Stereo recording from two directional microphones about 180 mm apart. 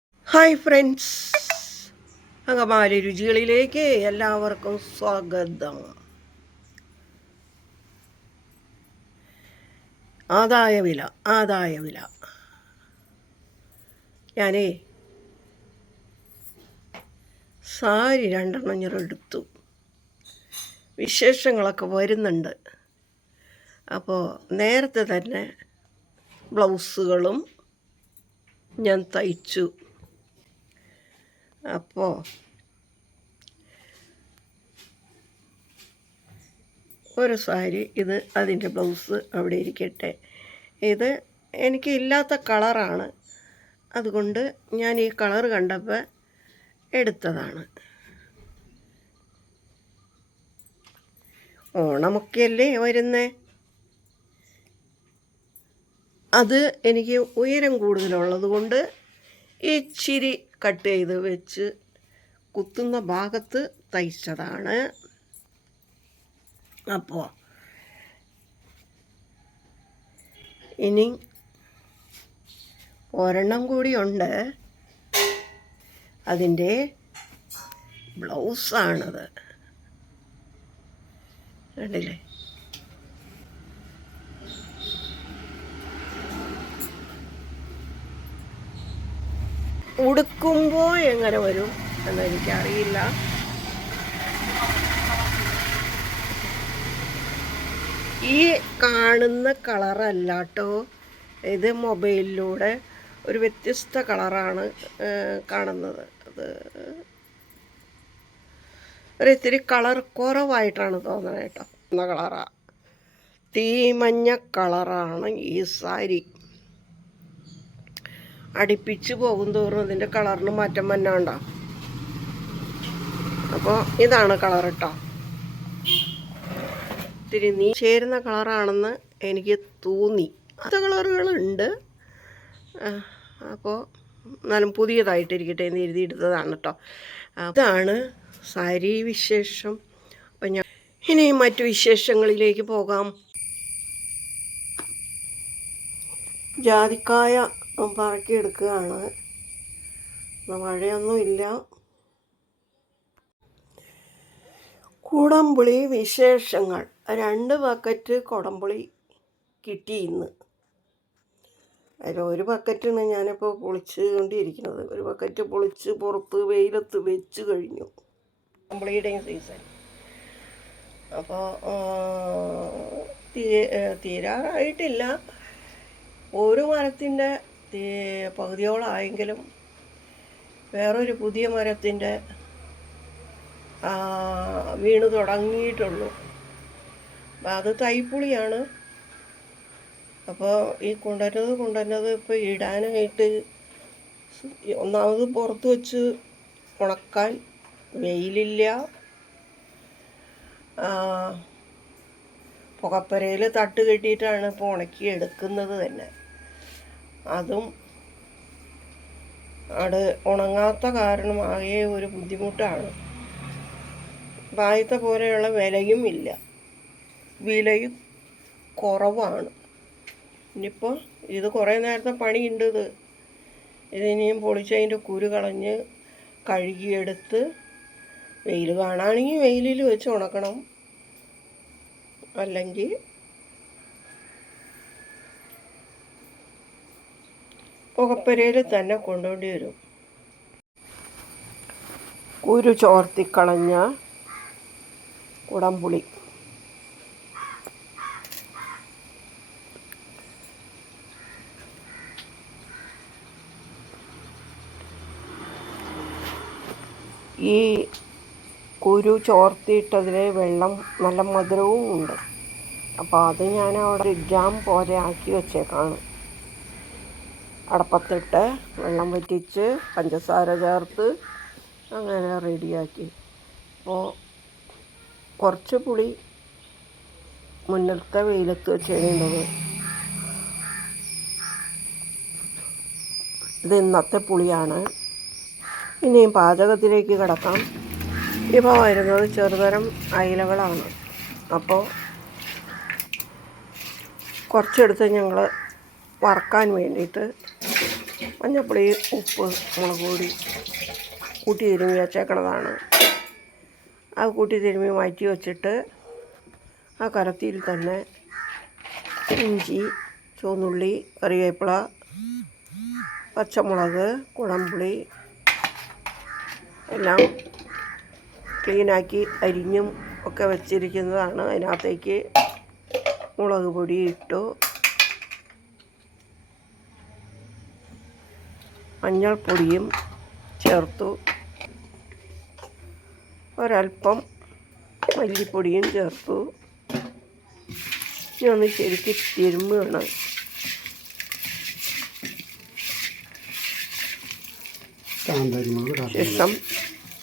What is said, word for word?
Hi friends, Angamaly രുചികളിലേക്ക് എല്ലാവർക്കും സ്വാഗതം. ആദായ വില ആദായ വില ഞാനേ സാരി രണ്ടെണ്ണം ഞാൻ എടുത്തു. വിശേഷങ്ങളൊക്കെ വരുന്നുണ്ട്. അപ്പോൾ നേരത്തെ തന്നെ ബ്ലൗസുകളും ഞാൻ തയ്ച്ചു. അപ്പോൾ ഒരു സാരി, ഇത് അതിൻ്റെ ബ്ലൗസ് അവിടെ ഇരിക്കട്ടെ. ഇത് എനിക്ക് ഇല്ലാത്ത കളറാണ്, അതുകൊണ്ട് ഞാൻ ഈ കളർ കണ്ടപ്പോൾ എടുത്തതാണ്. ഓണമൊക്കെയല്ലേ വരുന്നേ. അത് എനിക്ക് ഉയരം കൂടുതലുള്ളത് കൊണ്ട് ഇച്ചിരി കട്ട് ചെയ്ത് വെച്ച് കുത്തുന്ന ഭാഗത്ത് തയ്ച്ചതാണ്. അപ്പോൾ ഇനി ഒരെണ്ണം കൂടിയുണ്ട്. അതിൻ്റെ ബ്ലൗസാണത്, കണ്ടില്ലേ? ഉടുക്കുമ്പോൾ എങ്ങനെ വരും എന്നെനിക്കറിയില്ല. ഈ കാണുന്ന കളറല്ല കേട്ടോ, ഇത് മൊബൈലിലൂടെ ഒരു വ്യത്യസ്ത കളറാണ് കാണുന്നത്. അത് ഒരു ഇത്തിരി കളർ കുറവായിട്ടാണ് തോന്നുന്നത് കേട്ടോ. എന്ന കളറാണ്, തീമഞ്ഞ കളറാണ് ഈ സാരി. അടുപ്പിച്ച് പോകും തോറും അതിൻ്റെ കളറിന് മാറ്റം വന്നാണ്ടോ. അപ്പോൾ ഇതാണ് കളർ കേട്ടോ. ഇത്തിരി നീ ചേരുന്ന കളറാണെന്ന് എനിക്ക് തോന്നി. അത് കളറുകളുണ്ട്. അപ്പോൾ എന്നാലും പുതിയതായിട്ടിരിക്കട്ടെ എന്ന് എഴുതിയെടുത്തതാണ് കേട്ടോ. അതാണ് സാരി വിശേഷം. അപ്പം ഞാൻ ഇനി മറ്റു വിശേഷങ്ങളിലേക്ക് പോകാം. ജാതിക്കായ പറക്കിയെടുക്കുകയാണ്. മഴയൊന്നുമില്ല. കുടംപുളി വിശേഷങ്ങൾ. രണ്ട് ബക്കറ്റ് കുടംപുളി കിട്ടി ഇന്ന്. അതിൽ ഒരു ബക്കറ്റാണ് ഞാനിപ്പോൾ പൊളിച്ച് കൊണ്ടിരിക്കുന്നത്. ഒരു ബക്കറ്റ് പൊളിച്ച് പുറത്ത് വെയിലത്ത് വെച്ച് കഴിഞ്ഞു. കുടംപുളിയുടെയും സീസൺ അപ്പോൾ തീ തീരാറായിട്ടില്ല. ഒരു മരത്തിൻ്റെ പകുതിയോളമായെങ്കിലും വേറൊരു പുതിയ മരത്തിൻ്റെ വീണ് തുടങ്ങിയിട്ടുള്ളൂ. അത് തൈപ്പുളിയാണ്. അപ്പോൾ ഈ കൊണ്ടുവരുന്നത് കൊണ്ടുവരുന്നത് ഇപ്പോൾ ഇടാനായിട്ട് ഒന്നാമത് പുറത്ത് വെച്ച് ഉണക്കാൻ വെയിലില്ല. പുകപ്പരയിൽ തട്ട് കെട്ടിയിട്ടാണ് ഇപ്പോൾ ഉണക്കി എടുക്കുന്നത് തന്നെ. അതും അത് ഉണങ്ങാത്ത കാരണം ആകെ ഒരു ബുദ്ധിമുട്ടാണ്. ആദ്യത്തെ പോലെയുള്ള വിലയും ഇല്ല, വിലയും കുറവാണ്. ഇനിയിപ്പോൾ ഇത് കുറേ നേരത്തെ പണിയുണ്ട്. ഇത് ഇതിനെയും പൊളിച്ചതിൻ്റെ കുരു കളഞ്ഞ് കഴുകിയെടുത്ത് വെയിൽ കാണുകയാണെങ്കിൽ വെയിലിൽ വെച്ച് ഉണക്കണം, അല്ലെങ്കിൽ പുകപ്പരയിൽ തന്നെ കൊണ്ടുപോണ്ടി വരും. കുരു ചോർത്തിക്കളഞ്ഞ കുടംപുളി, ഈ കുരു ചോർത്തിയിട്ടതിൽ വെള്ളം നല്ല മധുരവും ഉണ്ട്. അപ്പോൾ അത് ഞാൻ അവിടെ ജാം പോലെ ആക്കി വെച്ചേക്കാണ്. അടപ്പത്തിട്ട് വെള്ളം വറ്റിച്ച് പഞ്ചസാര ചേർത്ത് അങ്ങനെ റെഡിയാക്കി. അപ്പോൾ കുറച്ച് പുളി മുന്നത്തെ വെയിലത്ത് വെച്ചിടുന്നത്. ഇത് ഇന്നത്തെ പുളിയാണ്. ഇനിയും പാചകത്തിലേക്ക് കിടക്കാം. ഇപ്പോൾ വരുന്നത് ചെറുതരം അയിലകളാണ്. അപ്പോൾ കുറച്ചെടുത്ത് ഞങ്ങൾ വറക്കാൻ വേണ്ടിയിട്ട് മഞ്ഞപ്പൊടി, ഉപ്പ്, മുളക് പൊടി കൂട്ടി തിരുമ്മി വെച്ചേക്കണതാണ്. ആ കൂട്ടി തിരുമ്മി മാറ്റി വെച്ചിട്ട് ആ കരത്തിയിൽ തന്നെ ഇഞ്ചി, ചുവന്നുള്ളി, കറിവേപ്പില, പച്ചമുളക്, കുടംപുളി എല്ലാം ക്ലീനാക്കി അരിഞ്ഞും ഒക്കെ വെച്ചിരിക്കുന്നതാണ്. അതിനകത്തേക്ക് മുളക് പൊടി ഇട്ടു, മഞ്ഞൾപ്പൊടിയും ചേർത്തു, ഒരൽപ്പം മല്ലിപ്പൊടിയും ചേർത്തു. ഇനി ഒന്ന് ശരിക്ക് തിരുമ്മുകയാണ്. ശേഷം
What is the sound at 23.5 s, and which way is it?
Speech, 5° left (ahead or behind).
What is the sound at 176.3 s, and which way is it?
Speech, 10° left (ahead or behind).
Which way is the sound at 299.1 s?
25° right (ahead or behind).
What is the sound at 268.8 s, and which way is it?
Speech, 15° right (ahead or behind).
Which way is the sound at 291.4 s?
30° right (ahead or behind).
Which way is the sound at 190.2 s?
5° left (ahead or behind).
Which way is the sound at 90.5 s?
10° left (ahead or behind).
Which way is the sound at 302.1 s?
Centre (ahead or behind).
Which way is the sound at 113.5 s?
10° left (ahead or behind).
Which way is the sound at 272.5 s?
35° right (ahead or behind).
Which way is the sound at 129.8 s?
20° left (ahead or behind).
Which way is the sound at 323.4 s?
5° right (ahead or behind).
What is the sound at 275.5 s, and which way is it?
Speech, 20° left (ahead or behind).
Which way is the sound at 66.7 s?
15° left (ahead or behind).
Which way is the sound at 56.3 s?
25° left (ahead or behind).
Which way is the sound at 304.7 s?
5° right (ahead or behind).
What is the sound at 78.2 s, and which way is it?
Speech, centre (ahead or behind).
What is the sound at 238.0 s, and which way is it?
Speech, 10° left (ahead or behind).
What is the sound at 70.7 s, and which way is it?
Speech, 15° left (ahead or behind).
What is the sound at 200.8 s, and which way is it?
Speech, 10° left (ahead or behind).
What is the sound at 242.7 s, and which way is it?
Speech, 5° right (ahead or behind).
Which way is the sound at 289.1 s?
Centre (ahead or behind).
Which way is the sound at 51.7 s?
10° left (ahead or behind).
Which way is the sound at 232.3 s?
5° left (ahead or behind).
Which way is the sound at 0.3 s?
Centre (ahead or behind).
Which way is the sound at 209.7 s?
5° left (ahead or behind).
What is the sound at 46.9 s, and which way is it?
Speech, 5° left (ahead or behind).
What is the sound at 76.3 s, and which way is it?
Speech, 25° left (ahead or behind).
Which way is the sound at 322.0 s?
40° right (ahead or behind).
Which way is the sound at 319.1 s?
30° right (ahead or behind).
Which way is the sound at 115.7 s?
15° left (ahead or behind).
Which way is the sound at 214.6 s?
5° left (ahead or behind).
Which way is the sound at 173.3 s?
10° left (ahead or behind).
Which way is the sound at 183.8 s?
10° left (ahead or behind).